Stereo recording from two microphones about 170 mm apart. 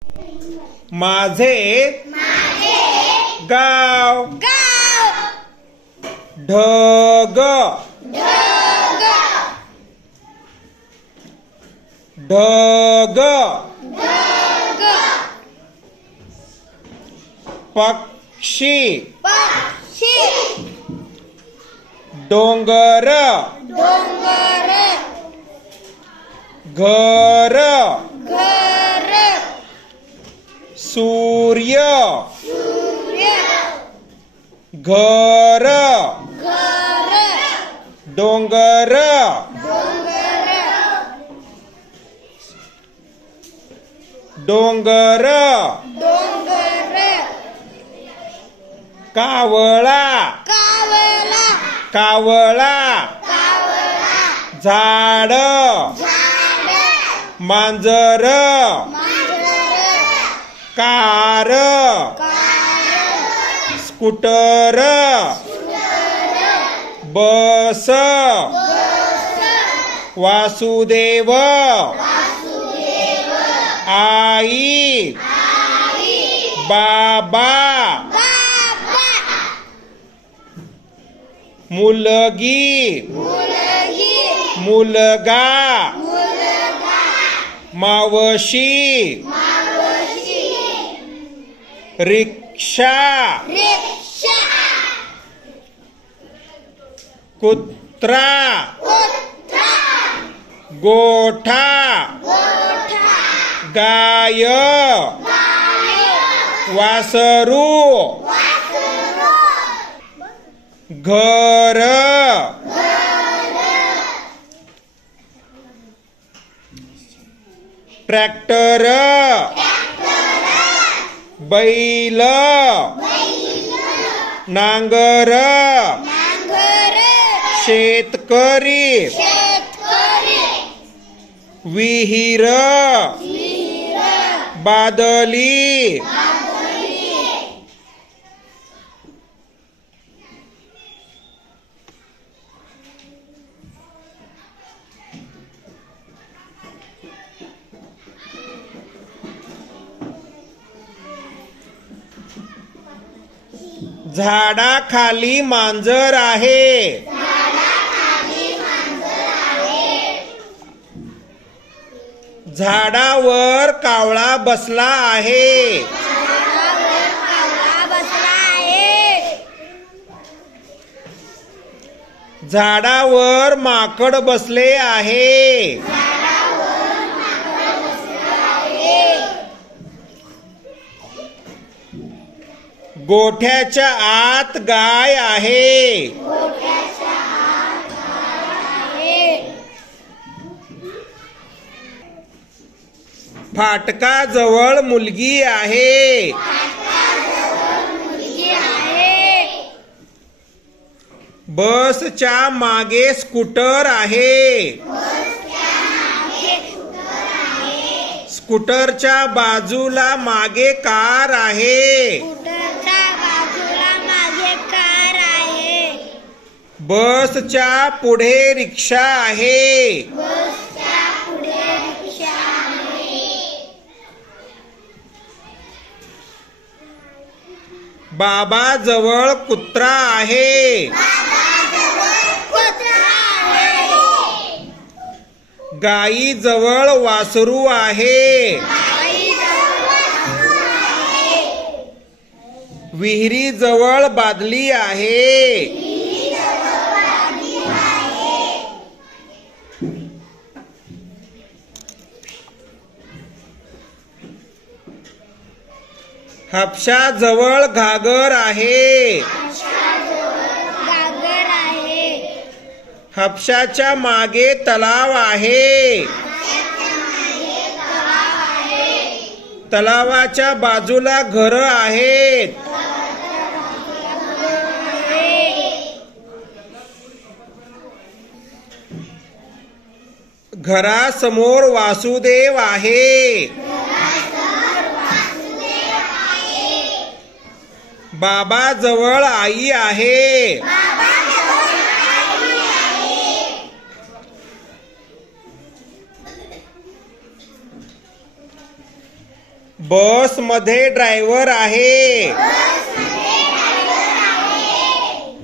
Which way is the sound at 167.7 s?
65° left (ahead or behind).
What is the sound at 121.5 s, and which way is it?
Speech, 5° left (ahead or behind).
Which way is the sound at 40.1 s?
60° left (ahead or behind).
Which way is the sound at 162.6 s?
5° right (ahead or behind).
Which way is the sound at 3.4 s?
5° right (ahead or behind).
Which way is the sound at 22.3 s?
5° right (ahead or behind).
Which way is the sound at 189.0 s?
65° left (ahead or behind).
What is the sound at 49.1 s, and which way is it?
Speech, 5° right (ahead or behind).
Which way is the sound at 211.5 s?
5° right (ahead or behind).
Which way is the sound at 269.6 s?
5° right (ahead or behind).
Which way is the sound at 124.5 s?
5° left (ahead or behind).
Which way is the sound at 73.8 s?
5° right (ahead or behind).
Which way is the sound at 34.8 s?
Centre (ahead or behind).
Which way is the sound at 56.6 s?
70° left (ahead or behind).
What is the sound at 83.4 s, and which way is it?
Child singing, 70° left (ahead or behind).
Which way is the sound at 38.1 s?
Centre (ahead or behind).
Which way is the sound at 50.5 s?
65° left (ahead or behind).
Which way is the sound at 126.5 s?
75° left (ahead or behind).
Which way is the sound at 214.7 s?
90° left.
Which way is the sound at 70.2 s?
5° right (ahead or behind).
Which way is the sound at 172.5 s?
5° right (ahead or behind).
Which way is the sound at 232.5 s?
70° left (ahead or behind).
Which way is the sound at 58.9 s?
70° left (ahead or behind).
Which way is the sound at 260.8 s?
65° left (ahead or behind).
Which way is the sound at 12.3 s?
5° right (ahead or behind).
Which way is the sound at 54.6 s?
5° right (ahead or behind).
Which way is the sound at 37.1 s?
60° left (ahead or behind).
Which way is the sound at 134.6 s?
Centre (ahead or behind).